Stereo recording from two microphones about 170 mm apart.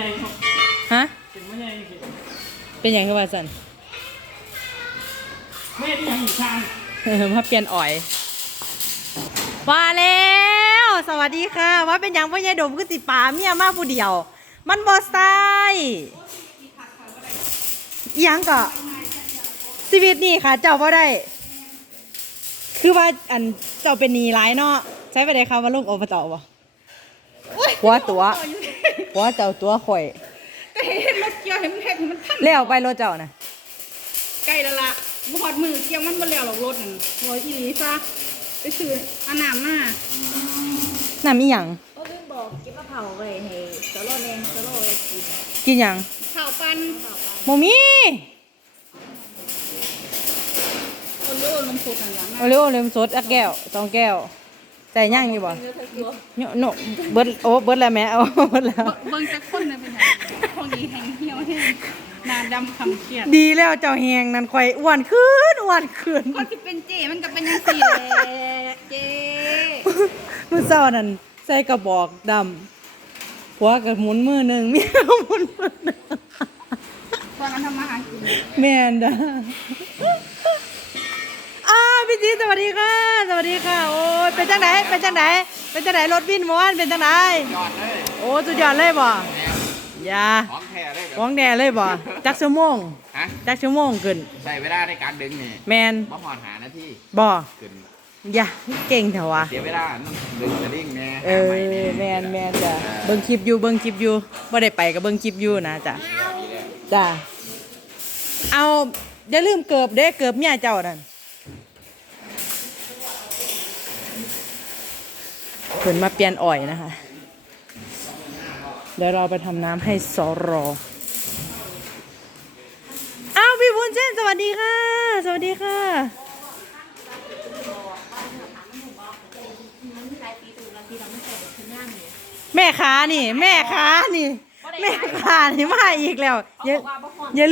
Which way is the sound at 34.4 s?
10° right (ahead or behind).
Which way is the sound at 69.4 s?
20° right (ahead or behind).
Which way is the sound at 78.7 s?
55° right (ahead or behind).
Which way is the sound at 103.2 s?
20° right (ahead or behind).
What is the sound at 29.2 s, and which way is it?
Speech, 15° left (ahead or behind).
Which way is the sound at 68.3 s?
35° right (ahead or behind).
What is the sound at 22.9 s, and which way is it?
Speech, 40° right (ahead or behind).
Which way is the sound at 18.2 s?
20° right (ahead or behind).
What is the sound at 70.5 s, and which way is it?
Speech, 25° right (ahead or behind).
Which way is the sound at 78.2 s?
40° right (ahead or behind).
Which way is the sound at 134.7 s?
15° right (ahead or behind).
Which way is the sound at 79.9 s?
35° right (ahead or behind).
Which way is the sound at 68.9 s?
40° right (ahead or behind).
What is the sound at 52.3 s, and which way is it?
Speech, 25° right (ahead or behind).